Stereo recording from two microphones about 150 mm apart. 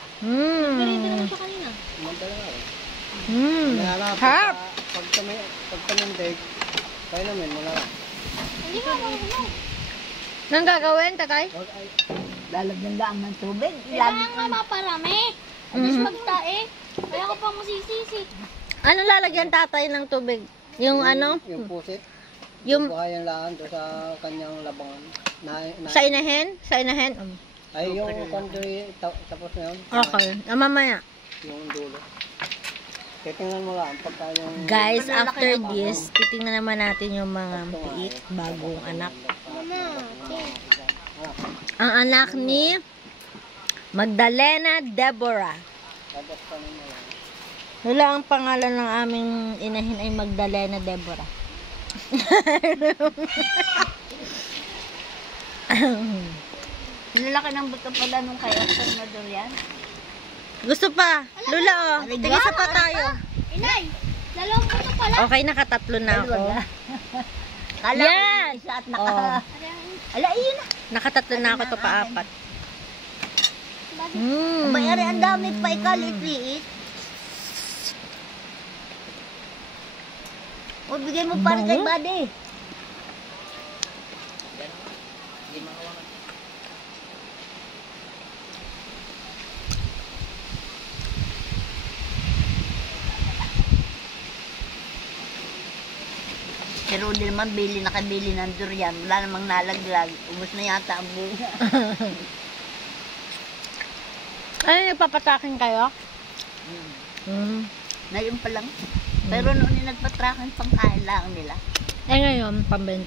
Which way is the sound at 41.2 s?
20° left (ahead or behind).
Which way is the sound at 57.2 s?
5° left (ahead or behind).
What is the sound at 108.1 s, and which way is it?
Speech, 5° right (ahead or behind).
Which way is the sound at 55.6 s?
10° left (ahead or behind).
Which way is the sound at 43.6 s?
10° left (ahead or behind).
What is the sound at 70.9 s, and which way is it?
Speech, 5° left (ahead or behind).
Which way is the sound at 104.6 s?
10° left (ahead or behind).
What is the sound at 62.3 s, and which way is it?
Speech, 5° left (ahead or behind).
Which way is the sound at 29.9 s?
5° left (ahead or behind).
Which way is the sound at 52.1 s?
5° left (ahead or behind).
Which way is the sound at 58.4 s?
25° right (ahead or behind).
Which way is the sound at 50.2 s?
25° right (ahead or behind).